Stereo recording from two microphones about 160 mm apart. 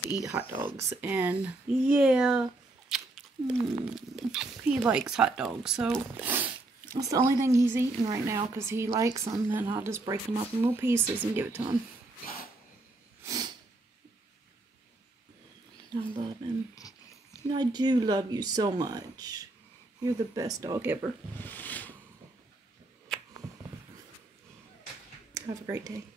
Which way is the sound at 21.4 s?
10° left (ahead or behind).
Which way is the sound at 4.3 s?
5° right (ahead or behind).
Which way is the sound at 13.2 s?
25° right (ahead or behind).